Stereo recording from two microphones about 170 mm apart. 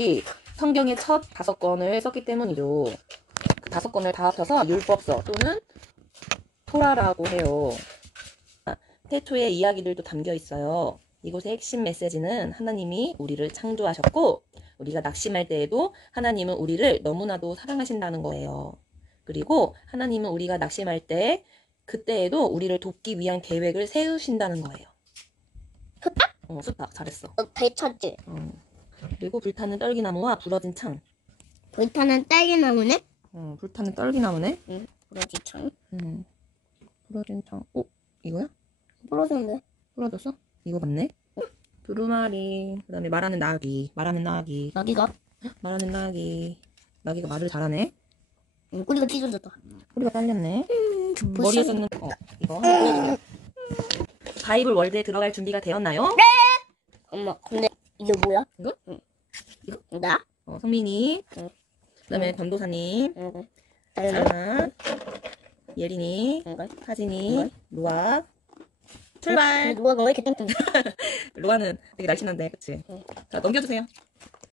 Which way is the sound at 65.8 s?
35° left (ahead or behind).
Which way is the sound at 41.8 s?
25° right (ahead or behind).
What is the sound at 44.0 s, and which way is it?
Speech, 40° right (ahead or behind).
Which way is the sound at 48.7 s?
45° left (ahead or behind).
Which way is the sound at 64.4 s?
35° left (ahead or behind).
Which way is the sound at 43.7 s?
25° right (ahead or behind).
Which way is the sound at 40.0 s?
25° right (ahead or behind).